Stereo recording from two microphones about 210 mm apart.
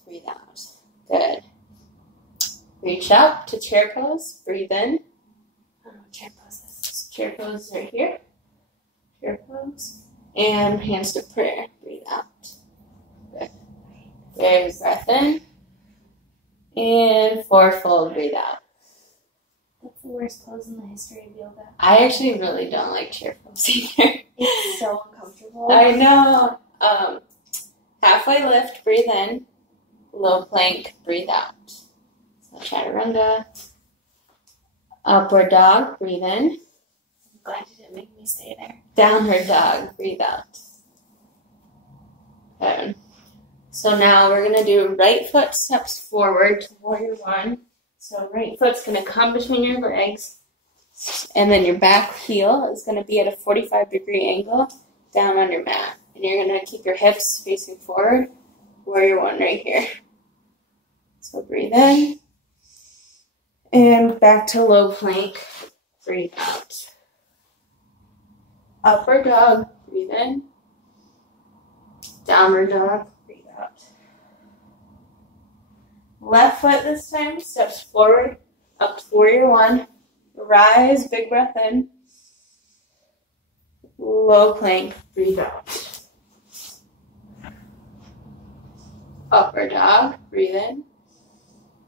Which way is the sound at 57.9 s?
40° left (ahead or behind).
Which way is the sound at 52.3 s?
40° left (ahead or behind).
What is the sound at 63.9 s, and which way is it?
Speech, 45° left (ahead or behind).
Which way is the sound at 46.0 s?
55° left (ahead or behind).